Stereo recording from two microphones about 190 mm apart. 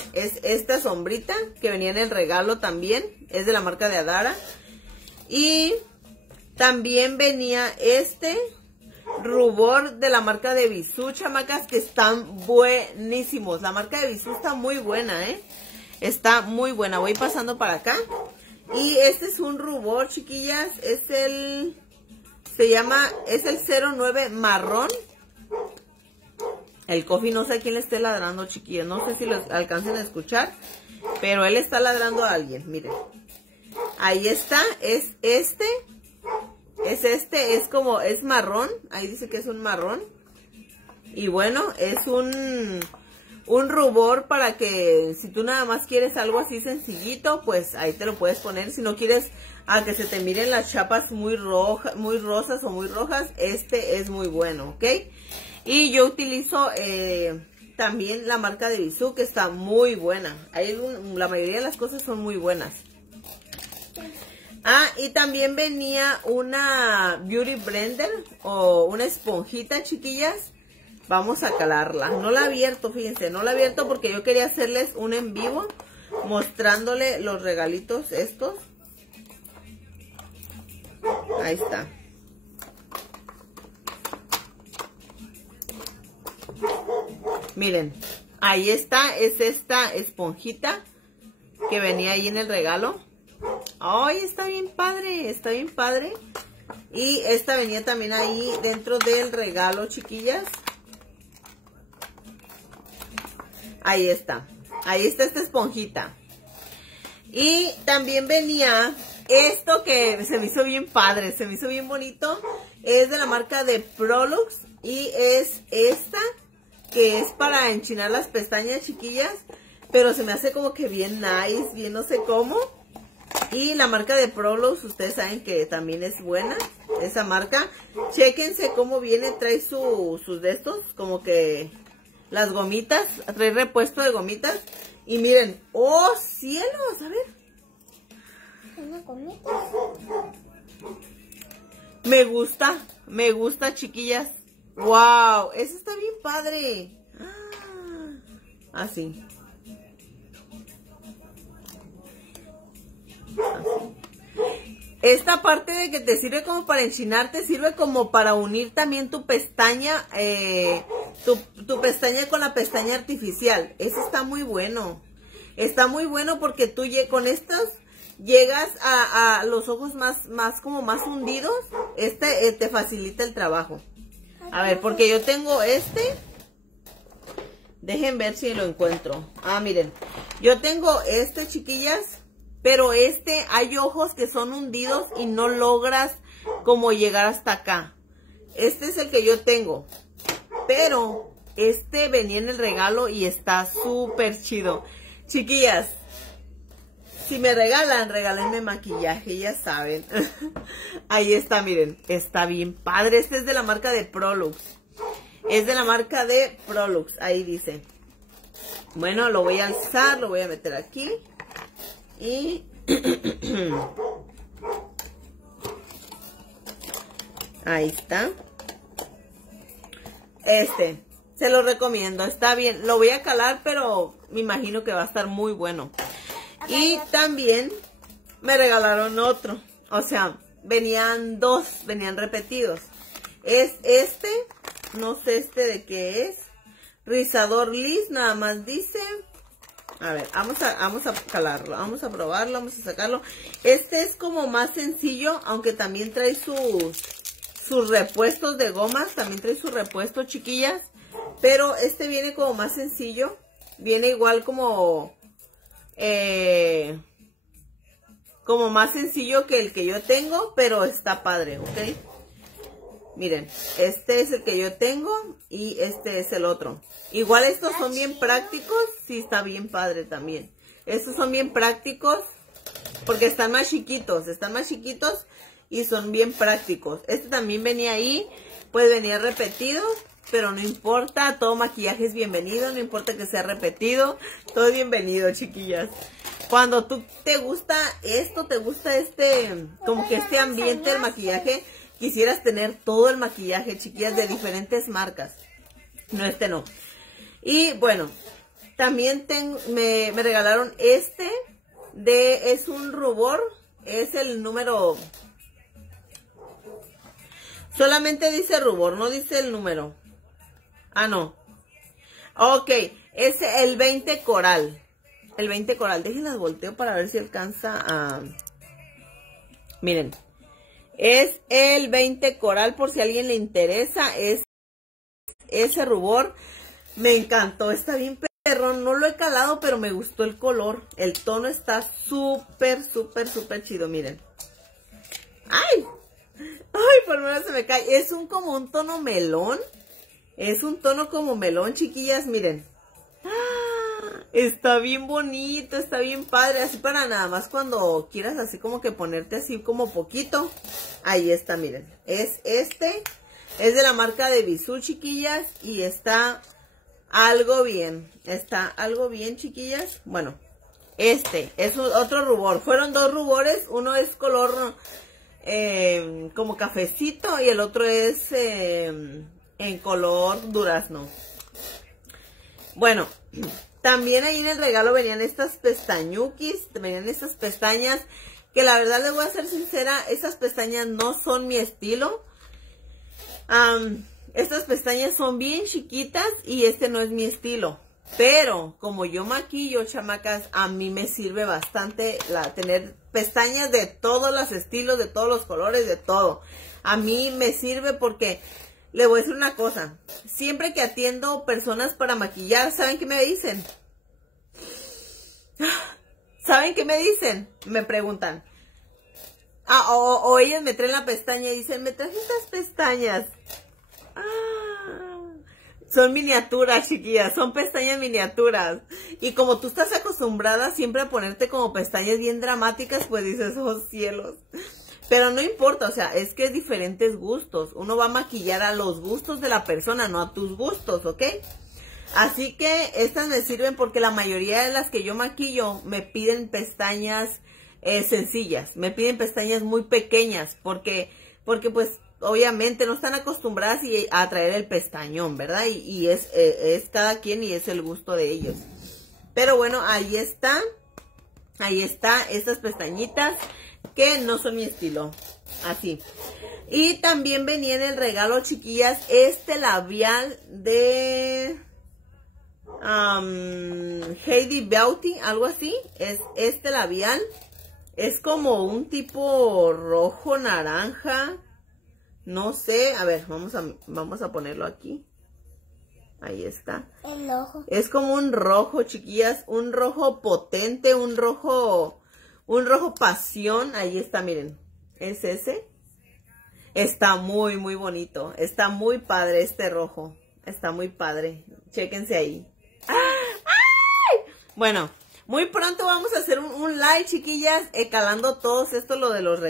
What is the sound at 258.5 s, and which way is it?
Speech, 10° right (ahead or behind).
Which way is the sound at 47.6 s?
10° right (ahead or behind).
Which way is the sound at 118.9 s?
10° right (ahead or behind).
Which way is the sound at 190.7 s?
15° right (ahead or behind).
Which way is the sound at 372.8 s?
10° right (ahead or behind).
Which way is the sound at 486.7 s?
10° right (ahead or behind).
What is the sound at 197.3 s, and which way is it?
Speech, 15° right (ahead or behind).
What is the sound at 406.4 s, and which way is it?
Speech, 10° right (ahead or behind).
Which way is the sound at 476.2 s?
10° right (ahead or behind).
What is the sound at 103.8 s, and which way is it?
A woman's voice, 10° right (ahead or behind).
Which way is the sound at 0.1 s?
10° right (ahead or behind).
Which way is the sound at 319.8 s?
10° right (ahead or behind).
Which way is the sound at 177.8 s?
Centre (ahead or behind).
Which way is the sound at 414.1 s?
10° right (ahead or behind).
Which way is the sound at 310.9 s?
10° right (ahead or behind).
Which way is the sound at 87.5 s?
15° right (ahead or behind).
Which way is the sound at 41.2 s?
10° right (ahead or behind).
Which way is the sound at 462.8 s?
10° right (ahead or behind).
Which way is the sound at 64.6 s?
10° right (ahead or behind).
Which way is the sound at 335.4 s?
10° right (ahead or behind).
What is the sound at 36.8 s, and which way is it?
Speech, 10° right (ahead or behind).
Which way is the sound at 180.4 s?
10° right (ahead or behind).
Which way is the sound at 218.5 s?
25° left (ahead or behind).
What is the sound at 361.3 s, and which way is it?
Speech, 5° right (ahead or behind).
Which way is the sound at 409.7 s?
15° right (ahead or behind).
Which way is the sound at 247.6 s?
10° right (ahead or behind).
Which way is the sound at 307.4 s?
5° right (ahead or behind).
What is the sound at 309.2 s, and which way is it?
A woman's voice, 10° right (ahead or behind).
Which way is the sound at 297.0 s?
10° right (ahead or behind).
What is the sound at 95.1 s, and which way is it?
A woman's voice, 10° right (ahead or behind).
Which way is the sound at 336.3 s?
15° right (ahead or behind).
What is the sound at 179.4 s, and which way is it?
Speech, 10° left (ahead or behind).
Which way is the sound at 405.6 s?
10° right (ahead or behind).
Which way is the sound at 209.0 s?
10° right (ahead or behind).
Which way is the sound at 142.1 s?
10° right (ahead or behind).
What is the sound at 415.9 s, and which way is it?
Speech, 15° right (ahead or behind).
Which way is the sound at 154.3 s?
10° right (ahead or behind).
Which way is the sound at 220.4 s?
10° right (ahead or behind).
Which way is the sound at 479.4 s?
20° right (ahead or behind).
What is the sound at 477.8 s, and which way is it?
Speech, 15° right (ahead or behind).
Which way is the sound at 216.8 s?
25° left (ahead or behind).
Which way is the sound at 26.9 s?
10° right (ahead or behind).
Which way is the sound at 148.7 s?
15° right (ahead or behind).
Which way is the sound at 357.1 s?
10° right (ahead or behind).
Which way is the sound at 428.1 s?
15° right (ahead or behind).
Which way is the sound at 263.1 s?
10° right (ahead or behind).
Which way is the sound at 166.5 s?
10° right (ahead or behind).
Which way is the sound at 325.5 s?
10° right (ahead or behind).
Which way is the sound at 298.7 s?
10° right (ahead or behind).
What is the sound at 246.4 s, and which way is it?
Speech, centre (ahead or behind).